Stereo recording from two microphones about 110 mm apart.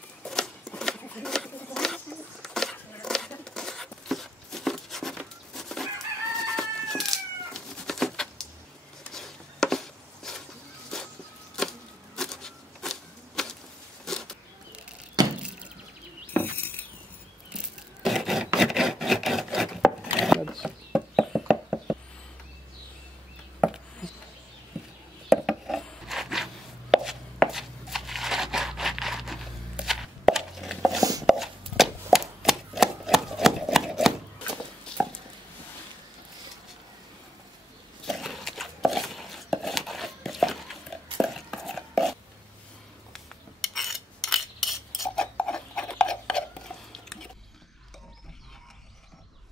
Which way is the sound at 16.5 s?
15° left (ahead or behind).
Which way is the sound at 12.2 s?
5° left (ahead or behind).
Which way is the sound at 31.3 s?
Centre (ahead or behind).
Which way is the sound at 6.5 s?
5° left (ahead or behind).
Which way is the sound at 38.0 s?
Centre (ahead or behind).